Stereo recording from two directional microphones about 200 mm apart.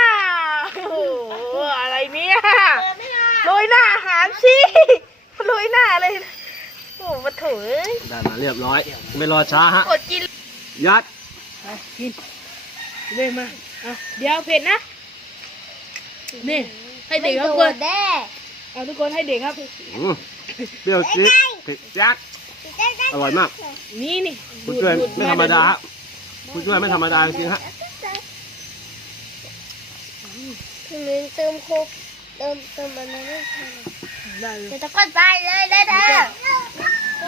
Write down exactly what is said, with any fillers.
โอ้โหอะไรเนี่ยโรยหน้าอาหารสิโรยหน้าอะไรโอ้มาถุยได้มาเรียบร้อยไม่รอช้าฮะอดกินยัดไปกินเลยมาเอาเดี๋ยวเผ็ดนะนี่ให้เด็กครับทุกคนเอาทุกคนให้เด็กครับเปรี้ยวจี๊ดเผ็ดยัดอร่อยมากนี่นี่ผู้ช่วยไม่ธรรมดาฮะผู้ช่วยไม่ธรรมดาจริงฮะคือเติมโคกเติมเติมอะไรไม่ใช่ได้เลยจะตะก้อนไปเลยได้เถอะ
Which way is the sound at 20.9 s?
20° left (ahead or behind).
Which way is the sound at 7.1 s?
Centre (ahead or behind).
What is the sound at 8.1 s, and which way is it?
Speech, 20° left (ahead or behind).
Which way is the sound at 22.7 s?
40° left (ahead or behind).